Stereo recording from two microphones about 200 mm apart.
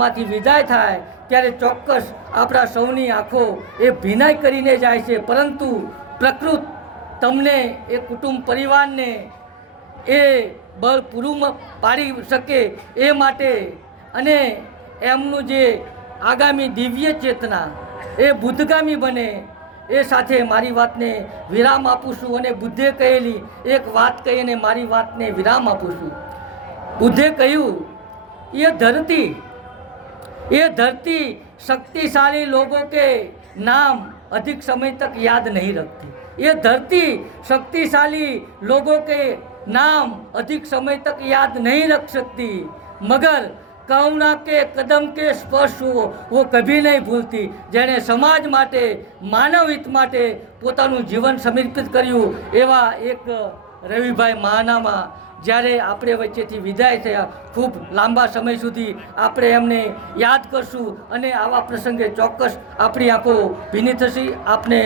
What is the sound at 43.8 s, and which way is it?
A man's voice, 75° right (ahead or behind).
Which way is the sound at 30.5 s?
80° right.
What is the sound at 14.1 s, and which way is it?
A woman's voice, 90° right.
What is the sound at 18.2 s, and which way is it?
Speech, 80° right.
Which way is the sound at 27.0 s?
85° right.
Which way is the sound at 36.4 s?
80° right.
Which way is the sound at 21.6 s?
85° right.